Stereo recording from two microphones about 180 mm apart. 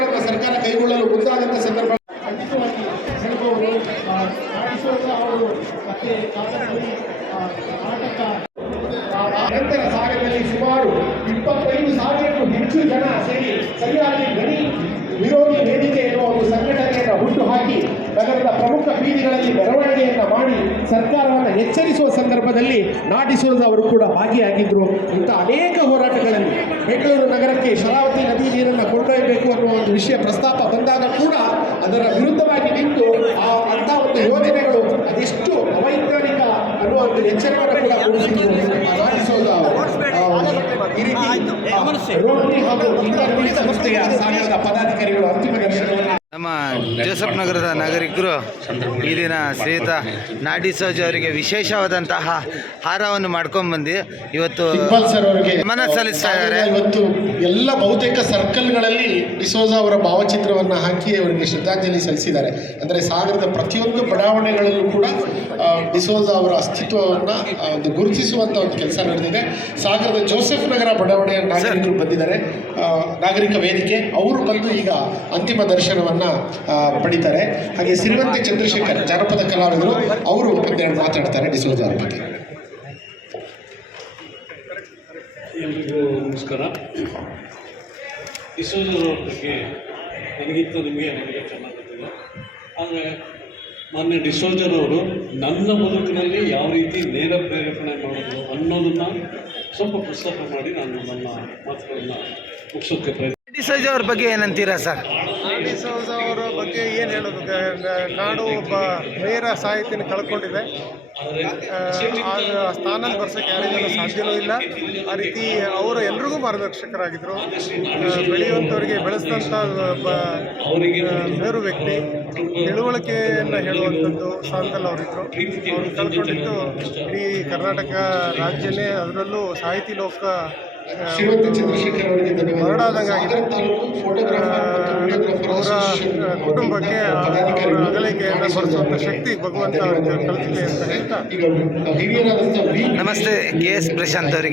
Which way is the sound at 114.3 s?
Centre (ahead or behind).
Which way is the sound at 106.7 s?
Centre (ahead or behind).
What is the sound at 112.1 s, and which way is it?
Speech, centre (ahead or behind).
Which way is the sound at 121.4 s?
5° right (ahead or behind).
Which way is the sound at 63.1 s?
10° right (ahead or behind).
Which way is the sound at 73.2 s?
5° right (ahead or behind).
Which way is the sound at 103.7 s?
10° right (ahead or behind).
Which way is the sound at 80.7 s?
75° right (ahead or behind).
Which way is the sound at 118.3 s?
Centre (ahead or behind).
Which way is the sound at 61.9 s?
35° right (ahead or behind).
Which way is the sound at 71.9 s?
10° left (ahead or behind).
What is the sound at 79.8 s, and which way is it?
A man's voice, 55° right (ahead or behind).